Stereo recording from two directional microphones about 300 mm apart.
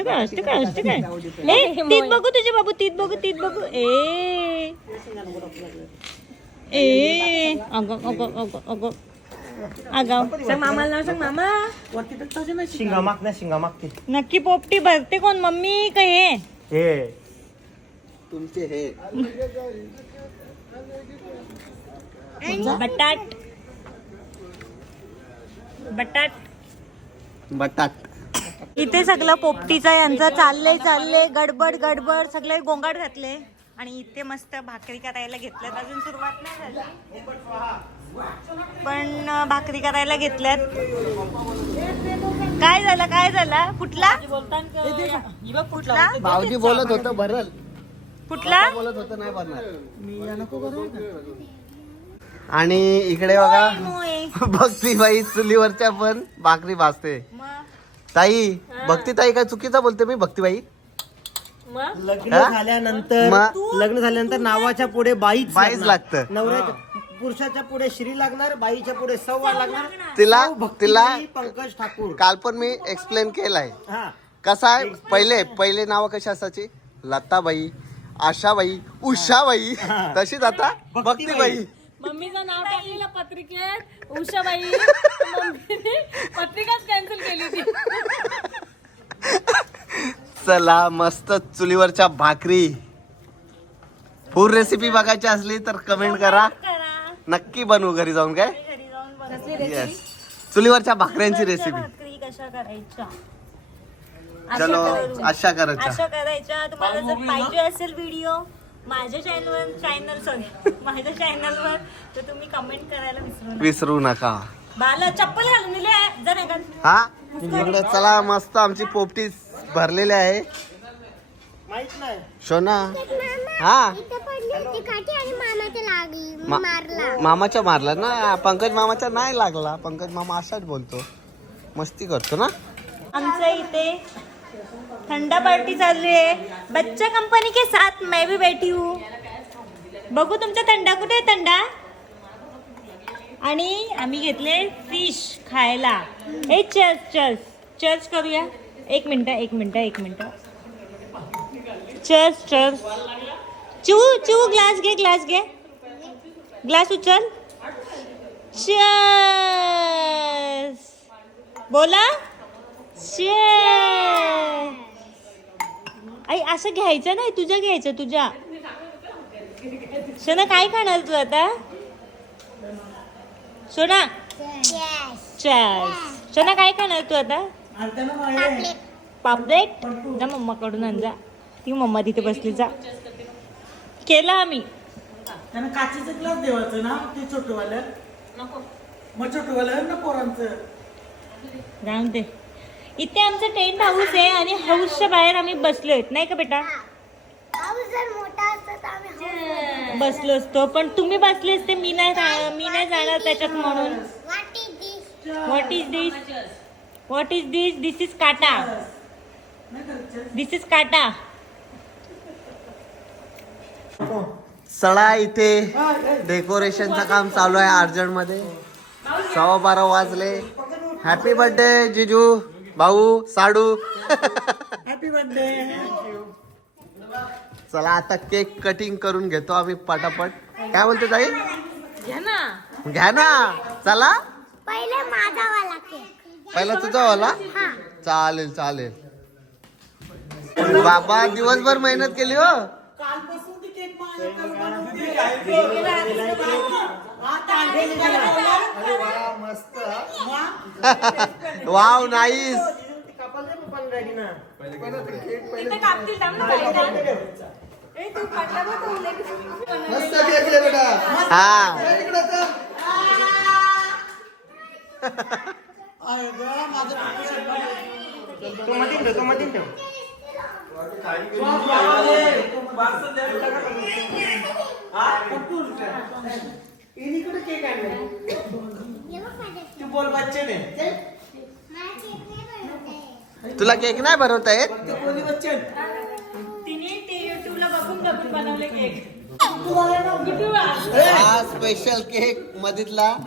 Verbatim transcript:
तीत बघू तुझे बाबू, तीत बघू, तीत बघू. ए ए अगं अगं अगं अगं अगं सांग मामाला नाव, सांग मामा. शिंगा माग ना, शिंगा मागते नक्की. पोपटी भरते कोण, मम्मी का हे? हे तुमचे हे बटाट बटाट बटाट. इथे सगळं पोपटीचा यांचा चाललंय चाललंय गडबड गडबड, सगळे गोंगाट घातले आणि इथे मस्त भाकरी करायला घेतल्यात. अजून सुरुवात नाही झाली पण भाकरी करायला घेतल्यात. काय झालं काय झालं? फुटला फुटला भाऊजी बोलत होतं भरल, फुटला बोलत होतं नाही भरणार मी नको करू. आणि इकडे बघा भक्ती बाई चुलीवरच्या पण भाकरी भाजते. ताई भक्ती ताई काय चुकीचा बोलते मी? भक्तीबाई लग्न झाल्यानंतर लग्न झाल्यानंतर नावाच्या पुढे बाईच बाईच लागतं. नवऱ्याच्या पुरुषाच्या पुढे श्री लागणार, बाईच्या पुढे सव्वा लागणार. तिला तिला पंकज ठाकूर काल पण मी एक्सप्लेन केलाय. कसा आहे, पहिले पहिले नाव कशी असायची? लताबाई, आशाबाई, उषाबाई, तशीच आता भक्तीबाई. मम्मीचं नाव टाकलेलं पत्रिकेत उषाबाई, मम्मीने पत्रिकाच कॅन्सल केली ती. चला मस्त चुलीवरच्या भाकरी. फुल रेसिपी बघायची असली तर कमेंट करा, नक्की बनवू घरी जाऊन. काय येस, चुलीवरच्या भाकऱ्यांची रेसिपी कशा करायच्या, चलो अशा करायच्या अशा करायच्या. तुम्हाला जर पाहिजे असेल व्हिडिओ माझ्या चॅनलवर चॅनल सॉरी माझ्या चॅनलवर तर तुम्ही कमेंट करायला विसरू विसरू नका. बाला चप्पल घालून दिले जरा का. हा इकडे चला मस्त आमची पोपटी भरलेली आहे. माहित नाही शोना. हा मामाच्या मारला ना, पंकज मामाच्या नाही लागला. पंकज मामा असाच बोलतो, मस्ती करतो ना. आमच्या इथे ठंडा पार्टी चालू है, बच्चा कंपनी के साथ मैं भी बैठी हूँ. बघू तुमचा थंडा कुठे आहे? थंडा. आणि आम्ही घेतले फिश खायला. ए चर्च चर्च चर्च करूया. एक मिनिट एक मिनिट एक मिनिट चर्च चर्च. चिऊ चिऊ ग्लास घे, ग्लास घे, ग्लास उचल. चर्च बोला. चर्च. आई असं घ्यायचं नाही, तुझ्या घ्यायचं तुझ्या. सोना काय खाणार तू आता? सोना चर्च. सोना काय खाणार तू आता? पापलेट. जा मम्मा कडून आण जा. ती मम्मा तिथे बसली. जा केला आम्ही. काचेचं ग्लास देवाचं ना, ते छोटवालं नको, मग छोटवालं ना पोरांचं जाऊन दे. इथे आमचं टेंट हाऊस आहे आणि हाऊसच्या बाहेर आम्ही बसलो आहेत नाही का बेटा? बसलो असतो पण तुम्ही बसले असते. मी नाही मी नाही जाणार त्याच्यात म्हणून. What is this? What is this? This is काटा. दिस इज काटा. सळा इथे डेकोरेशनचं काम चालू आहे अर्जंट मध्ये. सव्वा बारा वाजले. हॅपी बर्थडे जिजू भाऊ साडू. Happy birthday. चला आता केक कटिंग करून घेतो आम्ही पटापट. काय बोलतो ताई? घ्या ना घ्या ना. चला पहिले माझा वाला केक. पहिला तुझा वाला? चालेल चालेल. बाबा दिवसभर मेहनत केली हो. Wow nice. हा तो मधीन ठेव, तो मधीन ठेव. तुला केक नाही बनवता येत? तिने ते युट्यूबला बघून बघून बनवले केक. हा स्पेशल केक मधीतला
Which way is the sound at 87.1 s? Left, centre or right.
Centre.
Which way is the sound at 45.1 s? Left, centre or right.
Centre.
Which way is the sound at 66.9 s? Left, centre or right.
Left.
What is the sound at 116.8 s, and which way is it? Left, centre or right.
Speech, centre.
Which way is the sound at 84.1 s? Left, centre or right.
Centre.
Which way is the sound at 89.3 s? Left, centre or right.
Centre.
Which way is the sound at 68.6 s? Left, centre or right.
Left.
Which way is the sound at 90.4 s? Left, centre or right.
Centre.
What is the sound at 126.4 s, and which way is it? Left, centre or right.
Speech, centre.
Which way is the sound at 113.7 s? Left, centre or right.
Centre.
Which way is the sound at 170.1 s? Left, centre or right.
Centre.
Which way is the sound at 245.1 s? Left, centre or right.
Centre.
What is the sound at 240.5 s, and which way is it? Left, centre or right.
A man's voice, centre.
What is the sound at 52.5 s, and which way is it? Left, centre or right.
Speech, centre.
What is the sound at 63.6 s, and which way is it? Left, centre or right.
Speech, centre.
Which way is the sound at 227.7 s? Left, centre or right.
Centre.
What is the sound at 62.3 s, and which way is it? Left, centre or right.
Speech, centre.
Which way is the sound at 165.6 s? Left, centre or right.
Centre.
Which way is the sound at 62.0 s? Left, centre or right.
Centre.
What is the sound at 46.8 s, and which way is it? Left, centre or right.
Speech, centre.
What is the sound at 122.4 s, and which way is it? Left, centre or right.
Speech, centre.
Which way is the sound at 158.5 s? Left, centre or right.
Centre.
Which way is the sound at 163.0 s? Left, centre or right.
Centre.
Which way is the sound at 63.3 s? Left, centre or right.
Centre.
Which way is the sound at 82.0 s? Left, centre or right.
Centre.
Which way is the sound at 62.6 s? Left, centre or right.
Left.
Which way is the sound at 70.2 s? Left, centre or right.
Centre.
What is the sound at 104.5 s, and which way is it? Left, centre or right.
A man's voice, centre.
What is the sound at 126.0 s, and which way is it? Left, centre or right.
A child's voice, centre.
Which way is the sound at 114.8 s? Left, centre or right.
Centre.